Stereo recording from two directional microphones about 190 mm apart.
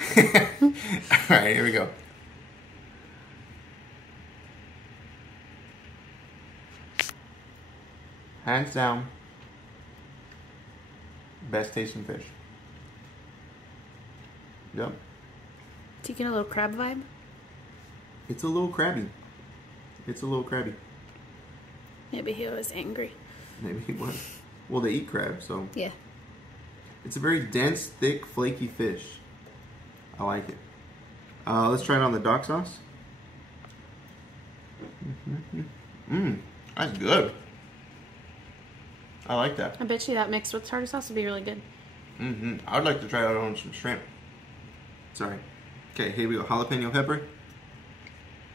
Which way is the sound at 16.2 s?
35° left (ahead or behind).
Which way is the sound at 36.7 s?
Centre (ahead or behind).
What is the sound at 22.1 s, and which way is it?
Speech, 35° left (ahead or behind).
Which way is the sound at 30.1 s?
10° left (ahead or behind).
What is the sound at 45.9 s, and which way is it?
Speech, 10° right (ahead or behind).